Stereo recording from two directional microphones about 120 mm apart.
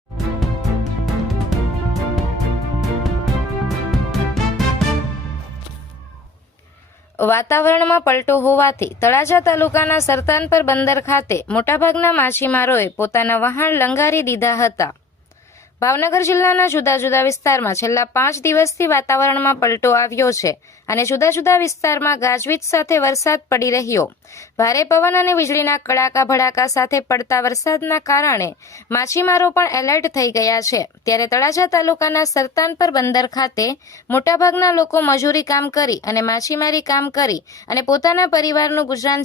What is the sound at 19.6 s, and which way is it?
Speech, 25° left (ahead or behind).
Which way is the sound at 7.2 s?
20° left (ahead or behind).